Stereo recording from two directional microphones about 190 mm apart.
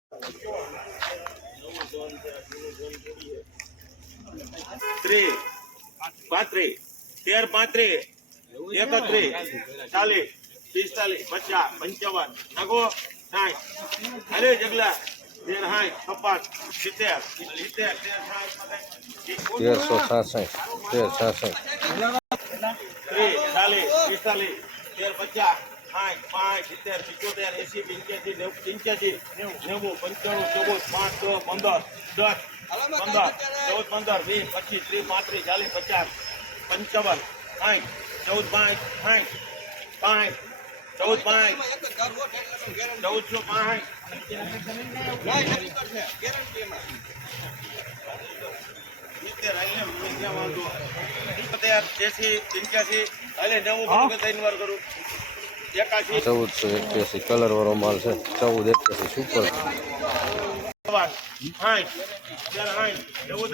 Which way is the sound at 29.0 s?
20° right (ahead or behind).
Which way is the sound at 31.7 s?
20° right (ahead or behind).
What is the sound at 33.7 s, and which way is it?
A man's voice, 20° right (ahead or behind).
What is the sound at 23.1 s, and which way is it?
Speech, 15° right (ahead or behind).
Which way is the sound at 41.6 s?
30° left (ahead or behind).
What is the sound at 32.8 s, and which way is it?
A man's voice, 30° left (ahead or behind).